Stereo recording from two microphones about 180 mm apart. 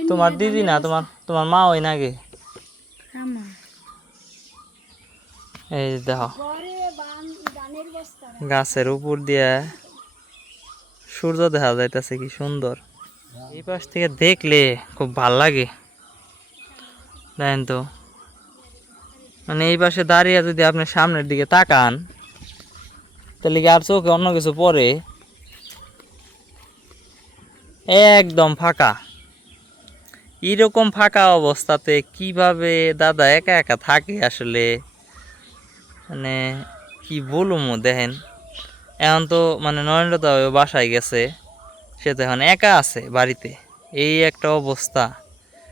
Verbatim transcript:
তোমার দিদি না, তোমার তোমার মা ওই নাকি? এই দেখো গাছের উপর দিয়ে সূর্য দেখা যাইতেছে, কি সুন্দর। এই পাশ থেকে দেখলে খুব ভাল লাগে, দেখেন তো। মানে এই পাশে দাঁড়িয়ে যদি আপনি সামনের দিকে তাকান তাহলে কি আর চোখে অন্য কিছু পড়ে? একদম ফাঁকা। এরকম ফাঁকা অবস্থাতে কিভাবে দাদা একা একা থাকে আসলে, মানে কি বলুম। দেখেন এখন তো মানে নরেন্দ্রদা বাসায় গেছে, সে তো এখন একা আছে বাড়িতে, এই একটা অবস্থা।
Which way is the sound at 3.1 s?
90° left.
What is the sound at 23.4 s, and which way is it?
Speech, 25° left (ahead or behind).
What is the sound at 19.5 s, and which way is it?
Speech, 10° left (ahead or behind).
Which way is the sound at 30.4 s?
10° left (ahead or behind).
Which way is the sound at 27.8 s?
25° left (ahead or behind).